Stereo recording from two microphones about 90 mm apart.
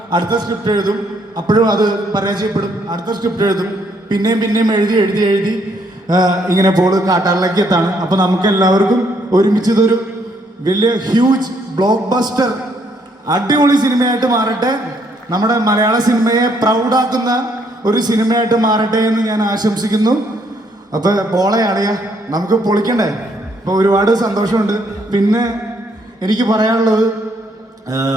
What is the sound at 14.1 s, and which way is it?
A woman's voice, 45° right (ahead or behind).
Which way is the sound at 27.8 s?
45° right (ahead or behind).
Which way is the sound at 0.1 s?
55° right (ahead or behind).